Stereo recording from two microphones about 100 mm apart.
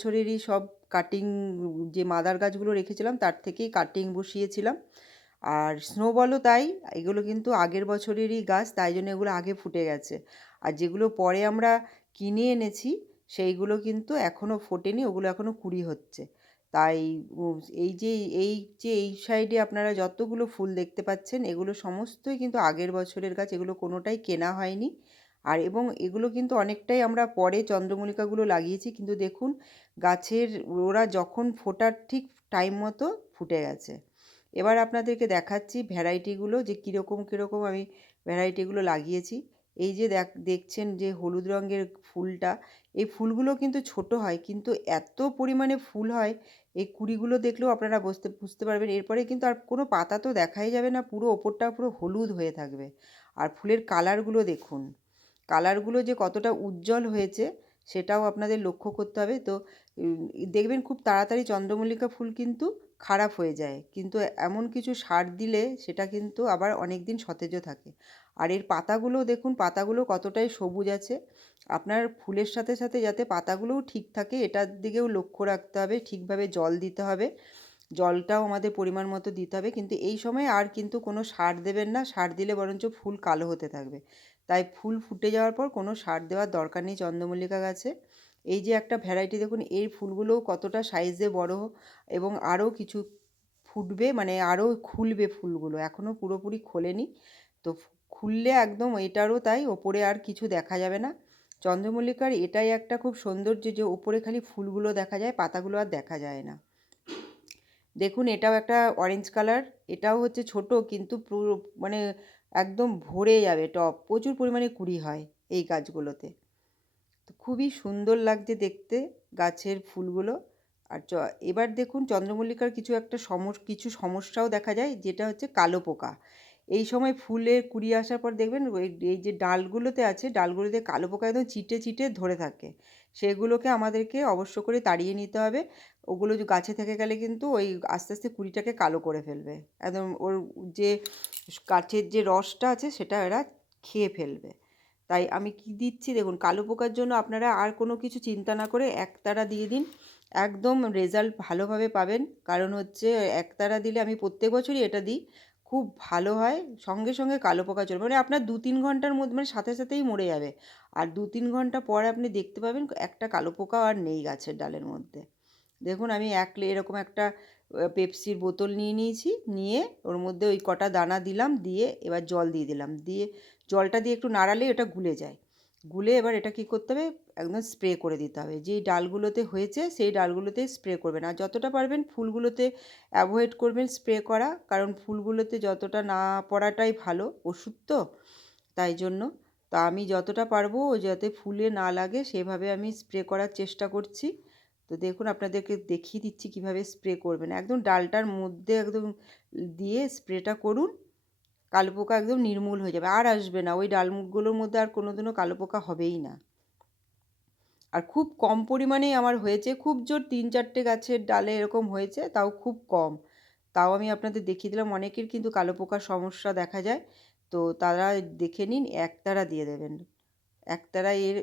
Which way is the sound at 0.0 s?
5° right (ahead or behind).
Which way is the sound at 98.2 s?
5° right (ahead or behind).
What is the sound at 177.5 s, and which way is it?
Speech, centre (ahead or behind).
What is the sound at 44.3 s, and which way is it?
Speech, centre (ahead or behind).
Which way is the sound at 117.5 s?
10° right (ahead or behind).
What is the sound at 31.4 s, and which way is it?
Speech, 15° right (ahead or behind).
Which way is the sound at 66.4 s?
Centre (ahead or behind).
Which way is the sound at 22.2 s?
5° right (ahead or behind).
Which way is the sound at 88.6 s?
5° right (ahead or behind).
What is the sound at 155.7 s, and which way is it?
Speech, centre (ahead or behind).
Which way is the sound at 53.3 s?
5° right (ahead or behind).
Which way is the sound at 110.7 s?
5° right (ahead or behind).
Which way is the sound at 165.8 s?
5° left (ahead or behind).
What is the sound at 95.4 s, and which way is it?
Speech, 25° right (ahead or behind).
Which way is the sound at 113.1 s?
15° right (ahead or behind).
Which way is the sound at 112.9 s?
35° right (ahead or behind).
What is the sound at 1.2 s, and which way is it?
A woman's voice, 20° right (ahead or behind).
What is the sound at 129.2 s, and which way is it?
Speech, 10° left (ahead or behind).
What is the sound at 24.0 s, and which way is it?
Speech, centre (ahead or behind).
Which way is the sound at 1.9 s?
10° right (ahead or behind).